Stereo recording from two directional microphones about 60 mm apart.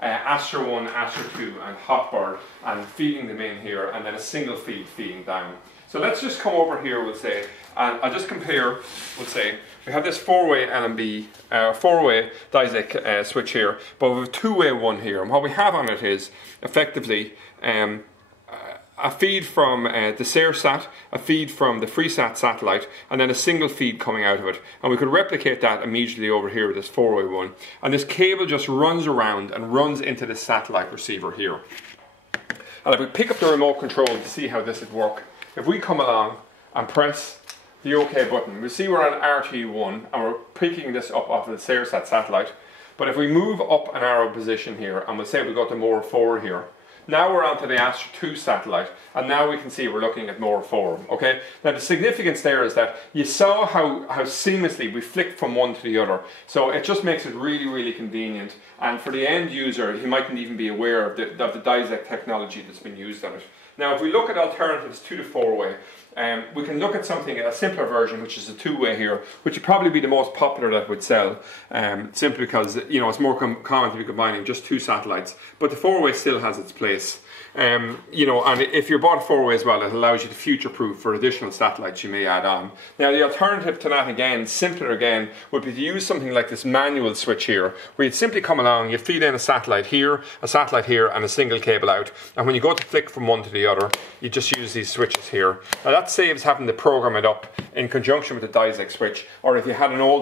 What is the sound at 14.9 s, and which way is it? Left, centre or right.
A man's voice, right.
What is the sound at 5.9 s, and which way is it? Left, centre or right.
A man's voice, right.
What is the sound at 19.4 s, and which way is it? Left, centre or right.
A man's voice, right.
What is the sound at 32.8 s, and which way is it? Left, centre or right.
Speech, left.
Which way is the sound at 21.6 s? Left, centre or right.
Right.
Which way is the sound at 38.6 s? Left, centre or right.
Centre.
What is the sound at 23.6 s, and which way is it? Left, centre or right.
Speech, right.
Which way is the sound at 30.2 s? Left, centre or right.
Left.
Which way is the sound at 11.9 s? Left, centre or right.
Left.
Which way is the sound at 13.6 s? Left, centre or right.
Centre.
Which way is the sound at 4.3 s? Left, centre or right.
Centre.